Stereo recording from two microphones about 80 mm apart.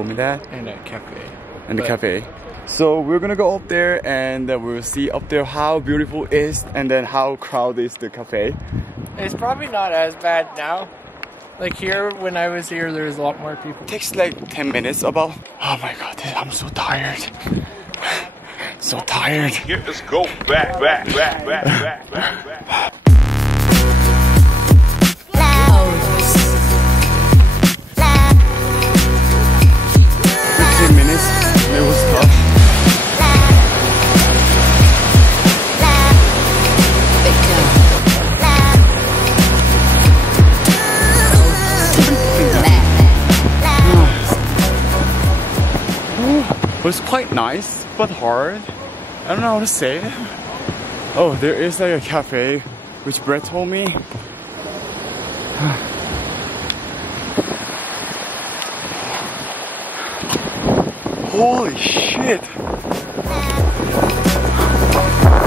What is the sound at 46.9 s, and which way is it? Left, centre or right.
Speech, centre.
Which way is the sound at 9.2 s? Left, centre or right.
Centre.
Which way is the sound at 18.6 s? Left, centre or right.
Centre.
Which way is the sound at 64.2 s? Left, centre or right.
Centre.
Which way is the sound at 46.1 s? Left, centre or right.
Left.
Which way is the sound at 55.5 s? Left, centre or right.
Right.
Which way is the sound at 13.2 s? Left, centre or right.
Centre.